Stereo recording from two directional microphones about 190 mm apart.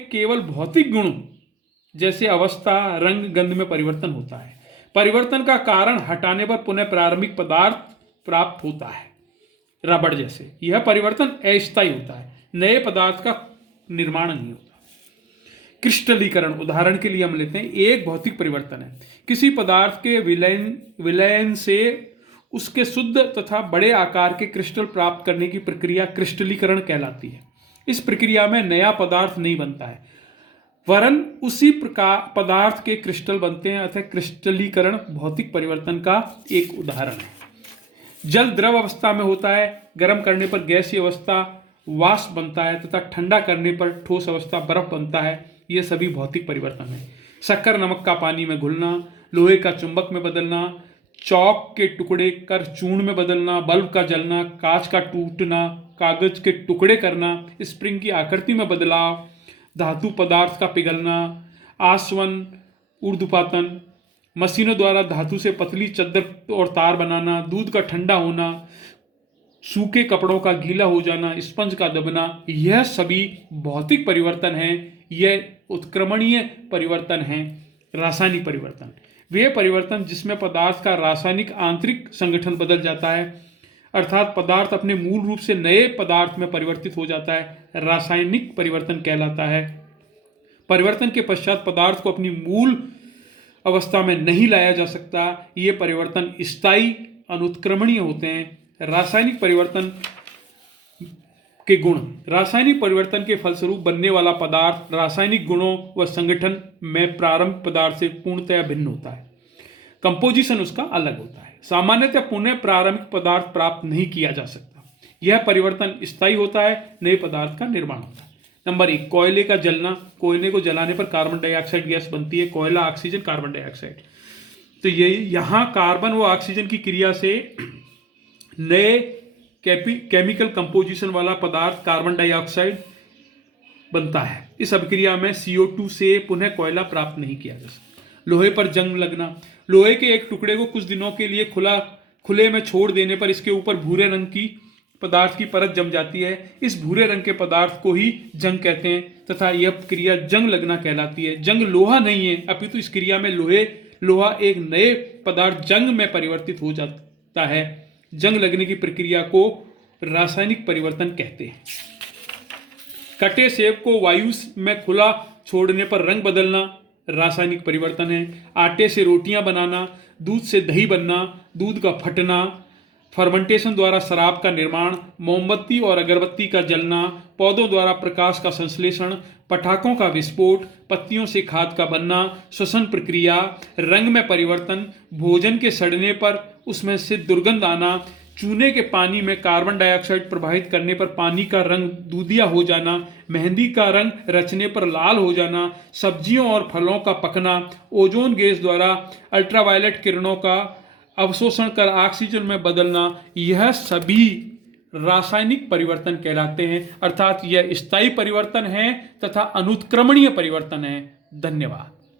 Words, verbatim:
केवल भौतिक गुणों जैसे अवस्था, रंग, गंध में परिवर्तन होता है। परिवर्तन का कारण हटाने पर पुनः प्रारंभिक पदार्थ प्राप्त होता है, रबड़ जैसे। यह परिवर्तन अस्थायी होता है, नए पदार्थ का निर्माण नहीं होता। क्रिस्टलीकरण, उदाहरण के लिए हम लेते हैं, एक भौतिक परिवर्तन है। किसी पदार्थ के विलयन विलयन से उसके शुद्ध तथा बड़े आकार के क्रिस्टल प्राप्त करने की प्रक्रिया क्रिस्टलीकरण कहलाती है। इस प्रक्रिया में नया पदार्थ नहीं बनता है, वरन उसी प्रकार पदार्थ के क्रिस्टल बनते हैं, अतः क्रिस्टलीकरण भौतिक परिवर्तन का एक उदाहरण है। जल द्रव अवस्था में होता है, गर्म करने पर गैसीय अवस्था वाष्प बनता है तथा ठंडा करने पर ठोस अवस्था बर्फ बनता है। ये सभी भौतिक परिवर्तन है। शक्कर नमक का पानी में घुलना, लोहे का चुंबक में बदलना, चौक के टुकड़े कर चूर्ण में बदलना, बल्ब का जलना, कांच का टूटना, कागज के टुकड़े करना, स्प्रिंग की आकृति में बदलाव, धातु पदार्थ का पिघलना, आसवन, ऊर्ध्वपातन, मशीनों द्वारा धातु से पतली चद्दर और तार बनाना, दूध का ठंडा होना, सूखे कपड़ों का गीला हो जाना, स्पंज का दबना, यह सभी भौतिक परिवर्तन हैं। यह उत्क्रमणीय परिवर्तन हैं। रासायनिक परिवर्तन, वे परिवर्तन जिसमें पदार्थ का रासायनिक आंतरिक संगठन बदल जाता है, अर्थात पदार्थ अपने मूल रूप से नए पदार्थ में परिवर्तित हो जाता है, रासायनिक परिवर्तन कहलाता है। परिवर्तन के पश्चात पदार्थ को अपनी मूल अवस्था में नहीं लाया जा सकता। ये परिवर्तन स्थायी अनुत्क्रमणीय होते हैं। रासायनिक परिवर्तन के गुण, रासायनिक परिवर्तन के फलस्वरूप बनने वाला पदार्थ रासायनिक गुणों व संगठन में प्रारंभिक पदार्थ से पूर्णतया भिन्न होता है। कंपोजिशन उसका अलग होता है। सामान्यतः पुनः प्रारंभिक पदार्थ प्राप्त नहीं किया जा सकता। यह परिवर्तन स्थायी होता है, नए पदार्थ का निर्माण होता है। नंबर एक, कोयले का जलना। कोयले को जलाने पर कार्बन डाइऑक्साइड गैस बनती है। कोयला, ऑक्सीजन, कार्बन डाइऑक्साइड। तो ये यहाँ कार्बन व ऑक्सीजन की क्रिया से नए केमिकल कंपोजिशन वाला पदार्थ कार्बन डाइऑक्साइड बनता है। इस अभिक्रिया में सी ओ टू से पुनः कोयला प्राप्त नहीं किया जा सकता। लोहे पर जंग लगना। लोहे के एक टुकड़े को कुछ दिनों के लिए खुला खुले में छोड़ देने पर इसके ऊपर भूरे रंग की पदार्थ की परत जम जाती है। इस भूरे रंग के पदार्थ को ही जंग कहते हैं तथा यह क्रिया जंग लगना कहलाती है। जंग लोहा नहीं है, अपितु इस क्रिया में लोहे लोहा एक नए पदार्थ जंग में परिवर्तित हो जाता है। जंग लगने की प्रक्रिया को रासायनिक परिवर्तन कहते हैं। कटे सेब को वायु में खुला छोड़ने पर रंग बदलना रासायनिक परिवर्तन है। आटे से रोटियां बनाना, दूध से दही बनना, दूध का फटना, फर्मेंटेशन द्वारा शराब का निर्माण, मोमबत्ती और अगरबत्ती का जलना, पौधों द्वारा प्रकाश का संश्लेषण, पटाखों का विस्फोट, पत्तियों से खाद का बनना, श्वसन प्रक्रिया, रंग में परिवर्तन, भोजन के सड़ने पर उसमें से दुर्गंध आना, चूने के पानी में कार्बन डाइऑक्साइड प्रवाहित करने पर पानी का रंग दूधिया हो जाना, मेहंदी का रंग रचने पर लाल हो जाना, सब्जियों और फलों का पकना, ओजोन गैस द्वारा अल्ट्रावायलेट किरणों का अवशोषण कर ऑक्सीजन में बदलना, यह सभी रासायनिक परिवर्तन कहलाते हैं। अर्थात यह स्थायी परिवर्तन है तथा अनुत्क्रमणीय परिवर्तन है। धन्यवाद।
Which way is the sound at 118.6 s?
20° right (ahead or behind).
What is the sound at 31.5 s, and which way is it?
Speech, 20° right (ahead or behind).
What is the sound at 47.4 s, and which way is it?
Speech, 20° right (ahead or behind).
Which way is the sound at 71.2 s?
20° right (ahead or behind).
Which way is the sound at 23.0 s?
25° right (ahead or behind).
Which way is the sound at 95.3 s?
25° right (ahead or behind).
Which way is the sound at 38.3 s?
20° right (ahead or behind).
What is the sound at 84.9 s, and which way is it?
Speech, 25° right (ahead or behind).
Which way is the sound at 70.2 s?
20° right (ahead or behind).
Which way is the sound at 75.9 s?
15° right (ahead or behind).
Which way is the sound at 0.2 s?
25° right (ahead or behind).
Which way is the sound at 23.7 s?
25° right (ahead or behind).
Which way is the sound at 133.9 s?
20° right (ahead or behind).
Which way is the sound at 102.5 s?
25° right (ahead or behind).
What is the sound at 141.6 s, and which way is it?
Speech, 25° right (ahead or behind).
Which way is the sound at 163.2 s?
30° right (ahead or behind).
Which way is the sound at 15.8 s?
20° right (ahead or behind).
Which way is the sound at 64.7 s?
25° right (ahead or behind).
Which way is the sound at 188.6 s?
15° right (ahead or behind).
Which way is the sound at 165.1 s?
25° right (ahead or behind).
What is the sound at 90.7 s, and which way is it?
Speech, 25° right (ahead or behind).